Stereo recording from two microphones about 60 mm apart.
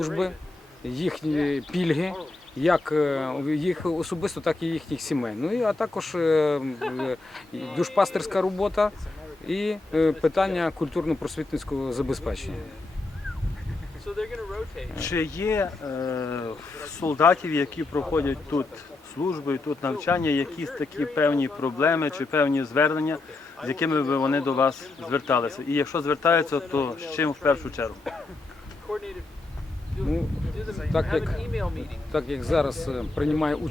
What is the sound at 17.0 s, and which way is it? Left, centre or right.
A man's voice, left.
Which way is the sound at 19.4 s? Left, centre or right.
Left.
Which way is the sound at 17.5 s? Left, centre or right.
Left.